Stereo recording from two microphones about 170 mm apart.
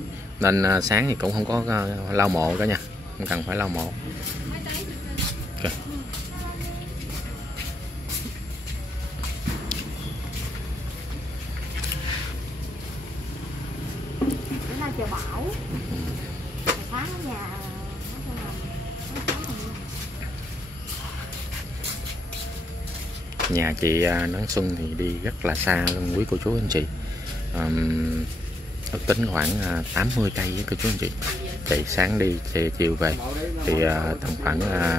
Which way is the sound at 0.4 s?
20° right (ahead or behind).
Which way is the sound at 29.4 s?
5° right (ahead or behind).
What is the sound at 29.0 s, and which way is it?
Speech, 15° right (ahead or behind).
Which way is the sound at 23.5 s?
15° right (ahead or behind).